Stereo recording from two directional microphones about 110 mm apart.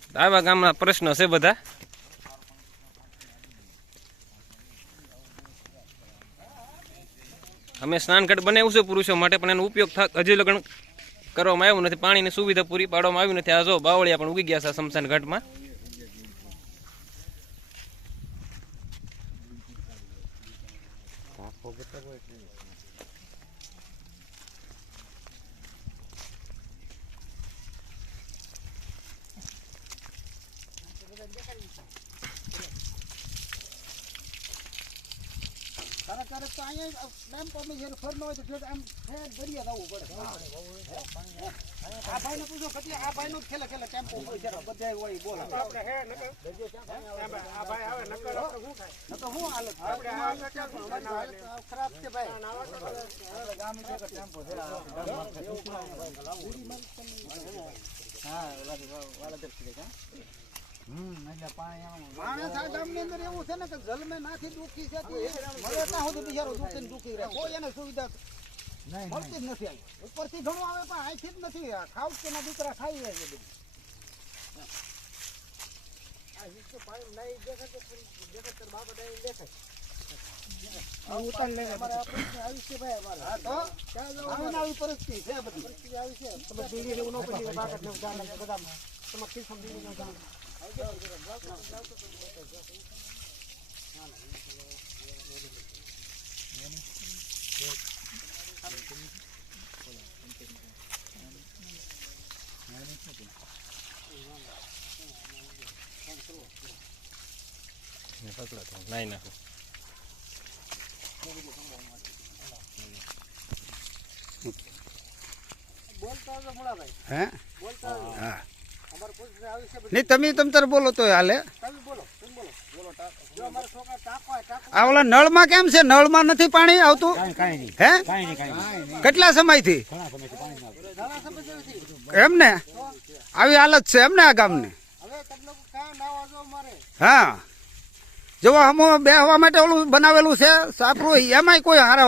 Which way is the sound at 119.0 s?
5° right (ahead or behind).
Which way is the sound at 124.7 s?
10° left (ahead or behind).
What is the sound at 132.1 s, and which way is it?
Speech, 15° right (ahead or behind).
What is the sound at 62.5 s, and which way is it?
Speech, 45° right (ahead or behind).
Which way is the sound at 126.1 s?
10° left (ahead or behind).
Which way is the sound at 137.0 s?
Centre (ahead or behind).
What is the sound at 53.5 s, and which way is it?
Speech, centre (ahead or behind).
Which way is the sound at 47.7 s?
45° left (ahead or behind).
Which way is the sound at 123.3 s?
10° right (ahead or behind).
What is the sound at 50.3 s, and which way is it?
Speech, 20° right (ahead or behind).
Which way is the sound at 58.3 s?
10° left (ahead or behind).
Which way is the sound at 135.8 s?
15° right (ahead or behind).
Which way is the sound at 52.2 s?
35° left (ahead or behind).